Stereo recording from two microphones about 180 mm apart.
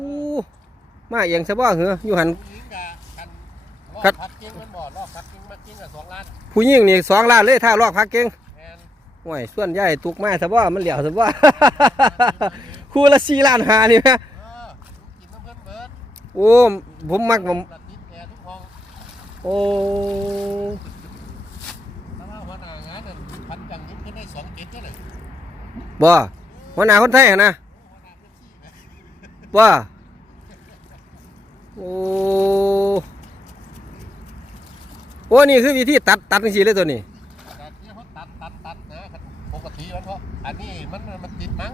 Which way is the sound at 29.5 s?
15° right (ahead or behind).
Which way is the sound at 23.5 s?
35° left (ahead or behind).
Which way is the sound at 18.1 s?
5° left (ahead or behind).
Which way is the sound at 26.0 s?
20° right (ahead or behind).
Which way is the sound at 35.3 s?
10° right (ahead or behind).